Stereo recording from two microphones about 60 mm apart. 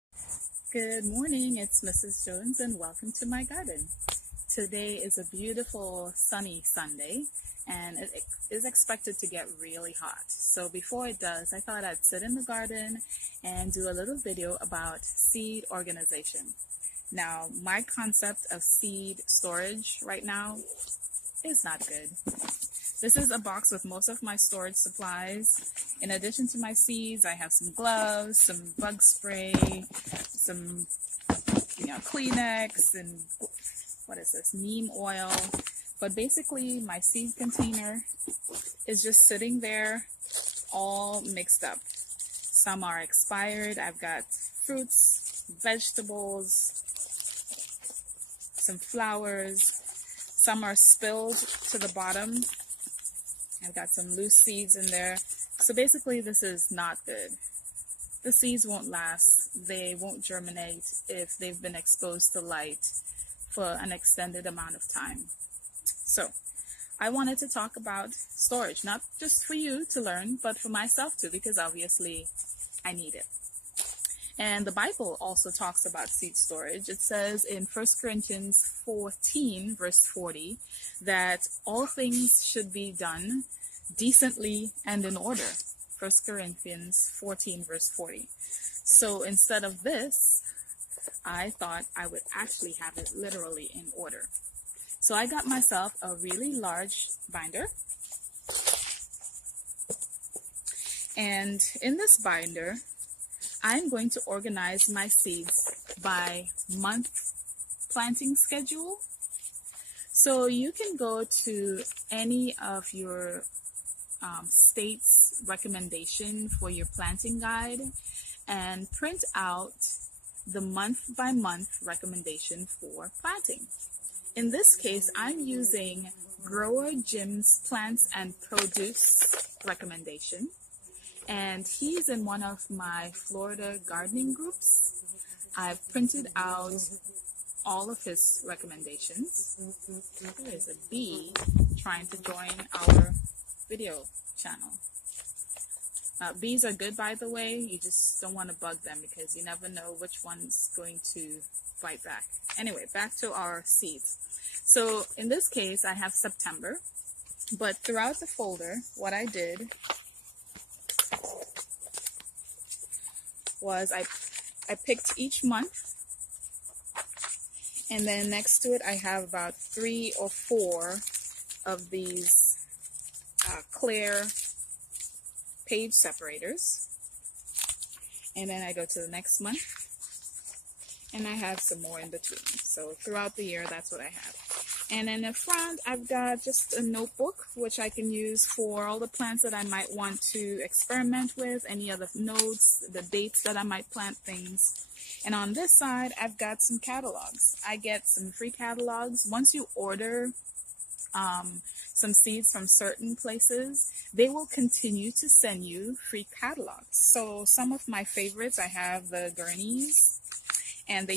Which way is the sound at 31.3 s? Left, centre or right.
Centre.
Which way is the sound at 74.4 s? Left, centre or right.
Centre.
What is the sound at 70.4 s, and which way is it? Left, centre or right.
A woman's voice, left.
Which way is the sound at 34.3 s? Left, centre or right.
Left.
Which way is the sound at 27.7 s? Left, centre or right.
Left.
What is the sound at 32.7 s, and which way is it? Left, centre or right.
Speech, centre.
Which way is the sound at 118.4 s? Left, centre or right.
Left.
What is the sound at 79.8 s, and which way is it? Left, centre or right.
A woman's voice, left.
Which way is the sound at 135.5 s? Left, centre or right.
Left.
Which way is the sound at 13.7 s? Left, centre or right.
Left.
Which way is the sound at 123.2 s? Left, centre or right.
Left.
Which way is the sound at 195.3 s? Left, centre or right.
Centre.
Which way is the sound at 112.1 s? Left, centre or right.
Left.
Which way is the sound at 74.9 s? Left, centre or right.
Left.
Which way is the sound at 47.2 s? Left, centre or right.
Right.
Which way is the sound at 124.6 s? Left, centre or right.
Centre.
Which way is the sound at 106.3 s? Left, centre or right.
Left.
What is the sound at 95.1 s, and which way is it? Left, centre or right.
Cricket, left.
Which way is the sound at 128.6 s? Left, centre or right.
Right.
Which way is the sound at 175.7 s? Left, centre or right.
Left.